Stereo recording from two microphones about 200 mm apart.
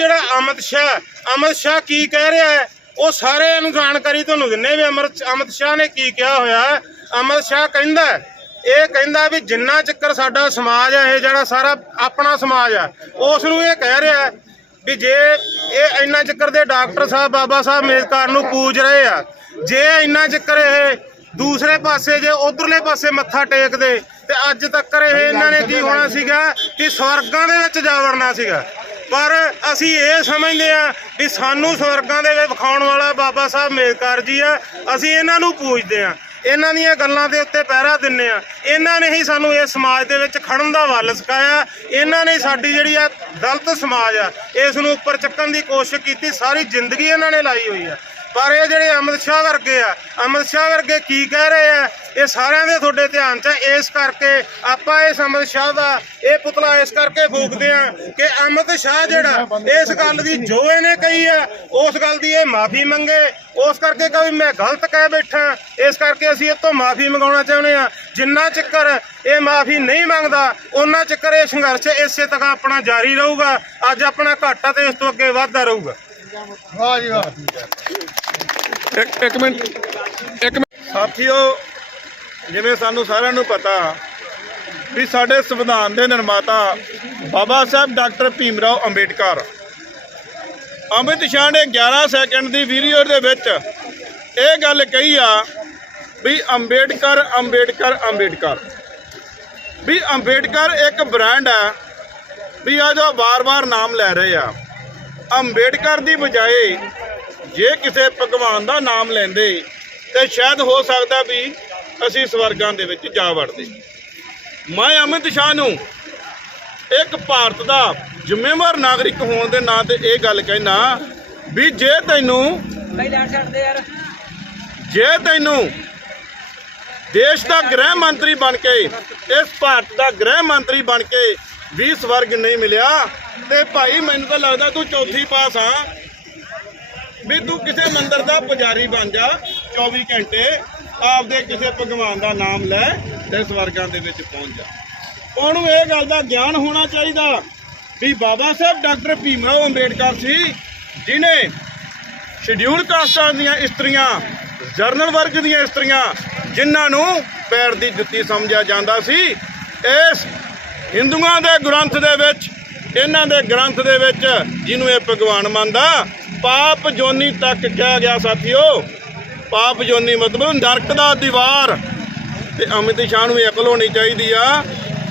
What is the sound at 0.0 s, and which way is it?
A man's voice, 5° right (ahead or behind).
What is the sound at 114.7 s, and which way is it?
Speech, 5° right (ahead or behind).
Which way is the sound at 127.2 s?
5° right (ahead or behind).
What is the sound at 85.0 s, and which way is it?
Speech, 5° right (ahead or behind).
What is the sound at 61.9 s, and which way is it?
A man's voice, 35° right (ahead or behind).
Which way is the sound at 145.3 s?
50° right (ahead or behind).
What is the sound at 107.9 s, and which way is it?
A man's voice, 10° right (ahead or behind).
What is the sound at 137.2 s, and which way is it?
A man's voice, 60° right (ahead or behind).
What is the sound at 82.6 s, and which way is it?
Speech, 10° right (ahead or behind).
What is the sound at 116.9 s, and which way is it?
Speech, 5° right (ahead or behind).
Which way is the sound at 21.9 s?
5° right (ahead or behind).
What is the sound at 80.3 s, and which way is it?
Speech, centre (ahead or behind).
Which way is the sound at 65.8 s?
5° right (ahead or behind).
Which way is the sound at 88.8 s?
5° right (ahead or behind).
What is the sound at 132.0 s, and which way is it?
A man's voice, 10° right (ahead or behind).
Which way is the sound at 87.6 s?
15° right (ahead or behind).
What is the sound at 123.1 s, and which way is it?
Music, 50° left (ahead or behind).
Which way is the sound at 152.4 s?
15° right (ahead or behind).